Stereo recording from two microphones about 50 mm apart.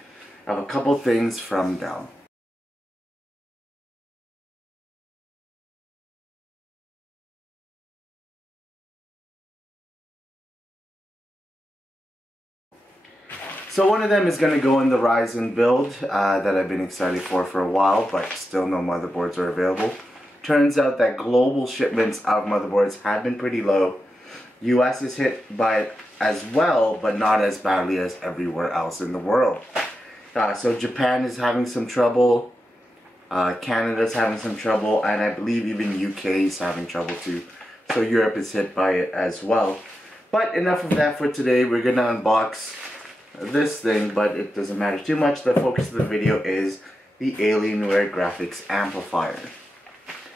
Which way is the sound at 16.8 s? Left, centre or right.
Centre.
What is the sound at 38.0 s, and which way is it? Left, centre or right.
Speech, centre.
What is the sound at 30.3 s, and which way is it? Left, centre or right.
Speech, centre.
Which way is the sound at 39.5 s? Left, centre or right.
Left.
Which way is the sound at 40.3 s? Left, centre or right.
Centre.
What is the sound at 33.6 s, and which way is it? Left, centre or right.
Speech, centre.